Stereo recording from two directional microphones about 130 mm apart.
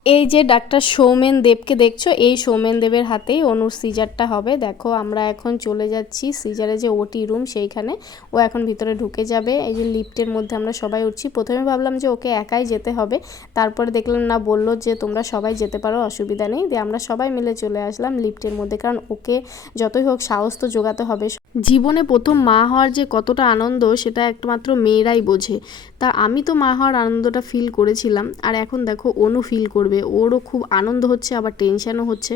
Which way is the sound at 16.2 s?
25° left (ahead or behind).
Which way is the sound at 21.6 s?
40° left (ahead or behind).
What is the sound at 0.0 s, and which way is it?
A woman's voice, 45° left (ahead or behind).